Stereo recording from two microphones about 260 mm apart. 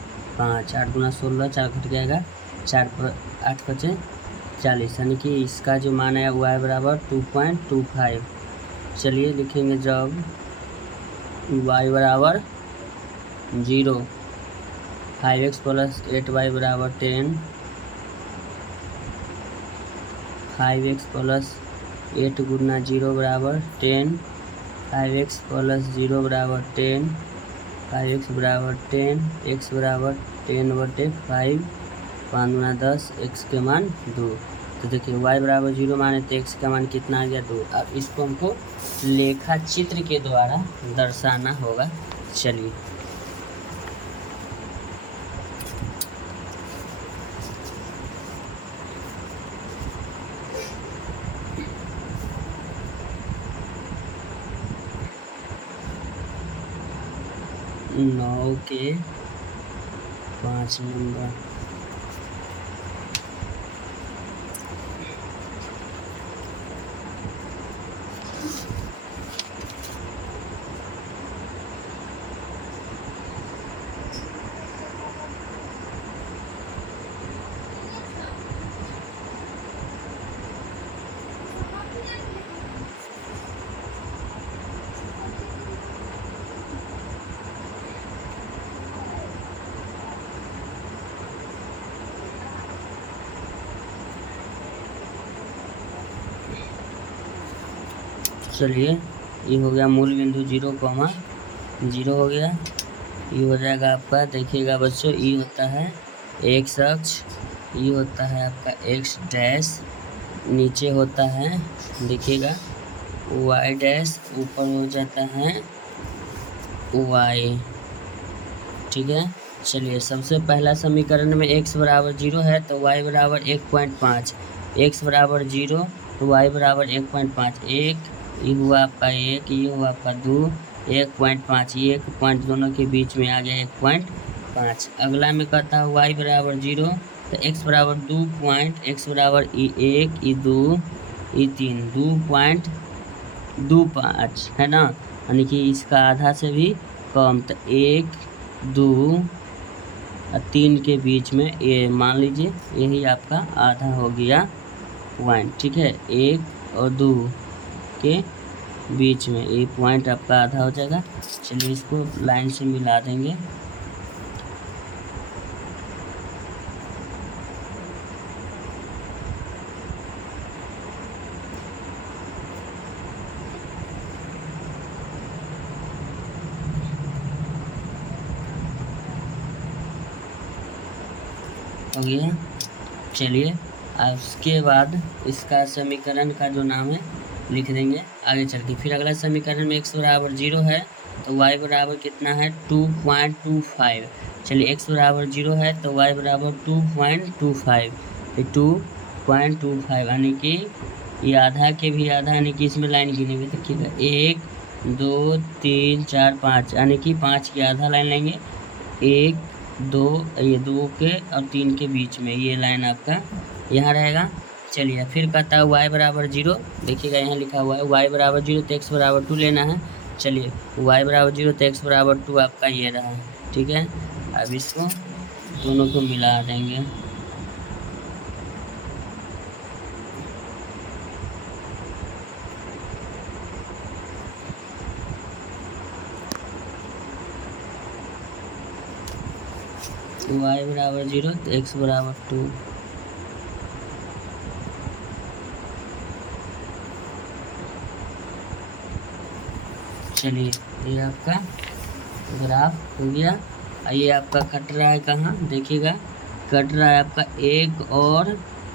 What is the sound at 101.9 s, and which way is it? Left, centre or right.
Speech, right.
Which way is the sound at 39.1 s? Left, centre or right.
Centre.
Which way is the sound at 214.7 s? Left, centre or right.
Right.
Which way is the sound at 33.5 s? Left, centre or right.
Centre.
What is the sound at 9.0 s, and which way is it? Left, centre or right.
Speech, centre.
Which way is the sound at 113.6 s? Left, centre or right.
Right.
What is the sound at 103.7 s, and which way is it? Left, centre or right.
Speech, right.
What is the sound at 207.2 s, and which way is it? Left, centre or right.
A man's voice, right.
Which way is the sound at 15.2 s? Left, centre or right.
Centre.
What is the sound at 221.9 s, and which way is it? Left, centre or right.
Speech, right.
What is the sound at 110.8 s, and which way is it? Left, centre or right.
Speech, right.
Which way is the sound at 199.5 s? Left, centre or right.
Right.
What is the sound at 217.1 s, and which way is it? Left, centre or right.
Speech, right.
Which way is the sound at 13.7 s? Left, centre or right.
Centre.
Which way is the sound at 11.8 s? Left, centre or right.
Centre.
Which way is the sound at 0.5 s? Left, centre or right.
Right.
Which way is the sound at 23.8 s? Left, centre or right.
Centre.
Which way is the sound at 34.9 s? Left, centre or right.
Centre.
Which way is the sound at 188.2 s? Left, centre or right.
Right.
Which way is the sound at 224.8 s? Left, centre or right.
Right.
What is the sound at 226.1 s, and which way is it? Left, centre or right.
Speech, right.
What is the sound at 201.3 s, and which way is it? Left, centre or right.
A man's voice, right.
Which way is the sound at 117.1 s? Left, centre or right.
Right.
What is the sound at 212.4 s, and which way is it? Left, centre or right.
Speech, right.